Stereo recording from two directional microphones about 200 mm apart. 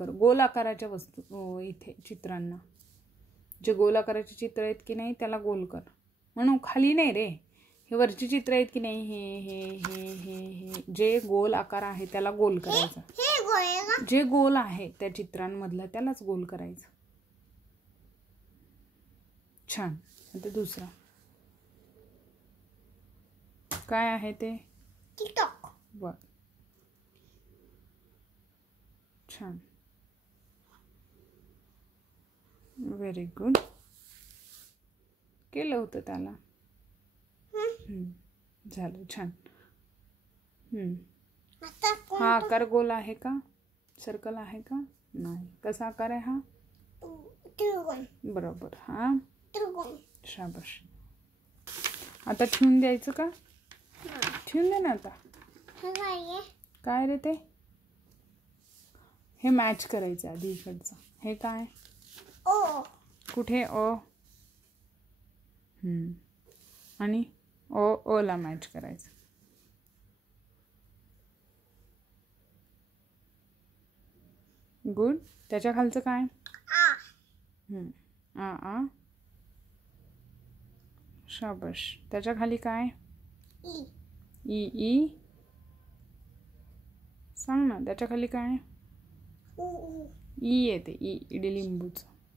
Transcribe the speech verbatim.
गोल आकाराच्या वस्तू इथे चित्रांना जे गोल आकाराचे चित्र आहेत की नाही त्याला गोल कर. म्हणून खाली नाही रे, हे वरची चित्र आहेत की नाही हे हे हे हे हे जे गोल आकार आहे त्याला गोल करायचा. जे गोल आहे त्या चित्रांमधलं त्यालाच गोल करायचं. छान. आता दुसरा काय आहे ते टिकटॉक. बर छान, व्हेरी गुड. केलं होतं त्याला. झालं छान. हा आकार गोल आहे का, सर्कल आहे का नाही. कसा आकार आहे हा, बरोबर. हा शाबाश. आता ठेवून द्यायचं का, ठेवून दे ना. आता काय रे ते, हे मॅच करायचं आधी इकडचं. हे काय ओ, कुठे ओ, हम्म आणि ओ ओला मॅच करायचं. गुड. त्याच्या खालचं काय हम्म आ आ शाबाश. त्याच्या खाली काय ई ई सांग ना. त्याच्या खाली काय ई येते, ई इडलिंबूचं.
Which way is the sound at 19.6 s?
5° left (ahead or behind).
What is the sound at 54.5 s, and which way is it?
A woman's voice, 15° left (ahead or behind).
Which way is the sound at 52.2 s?
15° left (ahead or behind).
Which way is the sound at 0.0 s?
15° left (ahead or behind).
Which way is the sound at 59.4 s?
15° left (ahead or behind).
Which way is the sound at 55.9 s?
Centre (ahead or behind).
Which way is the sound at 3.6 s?
10° left (ahead or behind).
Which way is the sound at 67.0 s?
Centre (ahead or behind).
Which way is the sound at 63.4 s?
5° left (ahead or behind).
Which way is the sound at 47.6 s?
10° left (ahead or behind).